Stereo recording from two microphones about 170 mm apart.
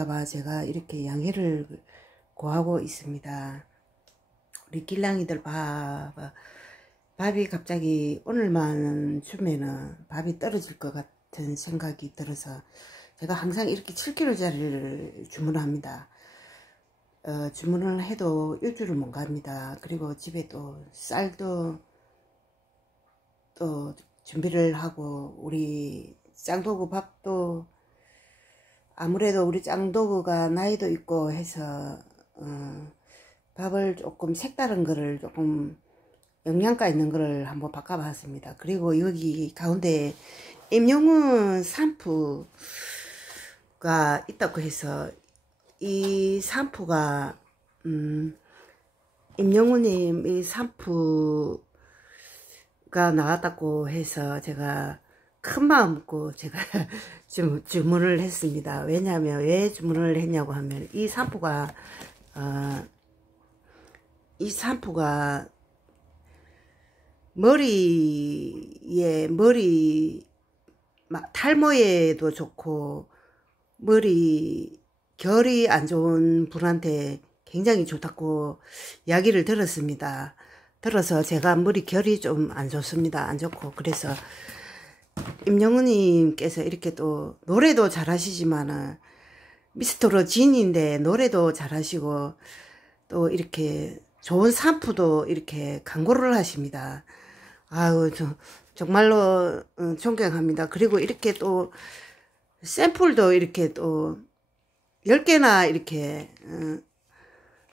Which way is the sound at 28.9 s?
15° left (ahead or behind).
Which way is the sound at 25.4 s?
5° left (ahead or behind).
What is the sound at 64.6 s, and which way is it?
A man's voice, 5° right (ahead or behind).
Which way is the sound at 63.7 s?
5° right (ahead or behind).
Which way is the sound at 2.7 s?
5° right (ahead or behind).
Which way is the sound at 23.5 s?
20° left (ahead or behind).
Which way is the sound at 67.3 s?
Centre (ahead or behind).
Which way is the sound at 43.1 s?
5° right (ahead or behind).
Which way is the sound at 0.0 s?
15° right (ahead or behind).